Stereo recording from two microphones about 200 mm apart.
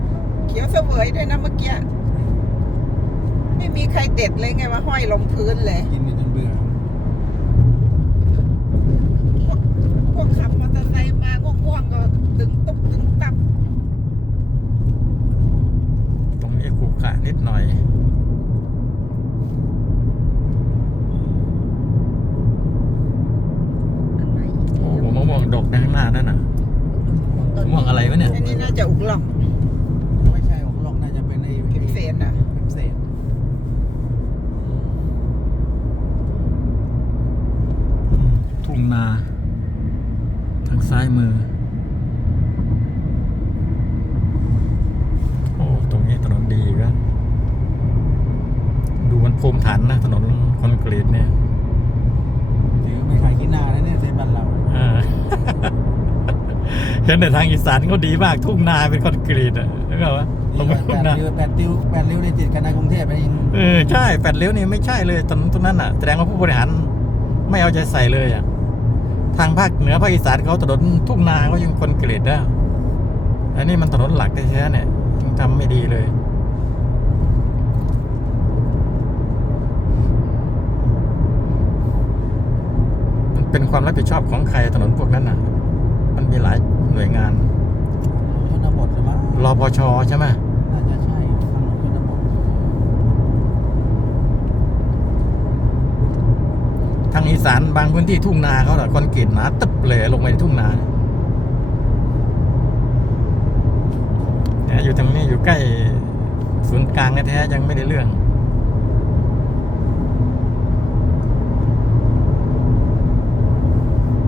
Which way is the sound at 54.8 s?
10° left (ahead or behind).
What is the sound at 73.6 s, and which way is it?
Speech, 15° left (ahead or behind).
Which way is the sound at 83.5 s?
15° left (ahead or behind).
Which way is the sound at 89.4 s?
15° left (ahead or behind).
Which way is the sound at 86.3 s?
15° left (ahead or behind).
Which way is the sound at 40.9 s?
20° left (ahead or behind).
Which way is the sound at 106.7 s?
10° left (ahead or behind).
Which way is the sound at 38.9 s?
25° left (ahead or behind).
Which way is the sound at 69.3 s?
15° left (ahead or behind).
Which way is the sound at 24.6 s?
20° left (ahead or behind).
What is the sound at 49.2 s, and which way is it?
Speech, 15° left (ahead or behind).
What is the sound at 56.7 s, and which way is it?
Speech, 15° left (ahead or behind).